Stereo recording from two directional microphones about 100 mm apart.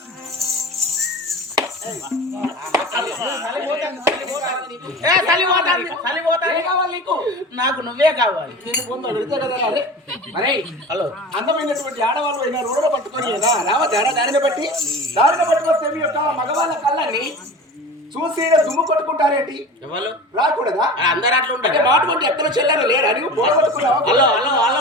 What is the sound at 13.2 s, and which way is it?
A woman's voice, 35° right (ahead or behind).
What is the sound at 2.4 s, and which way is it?
A man's voice, 30° right (ahead or behind).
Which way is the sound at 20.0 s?
45° right (ahead or behind).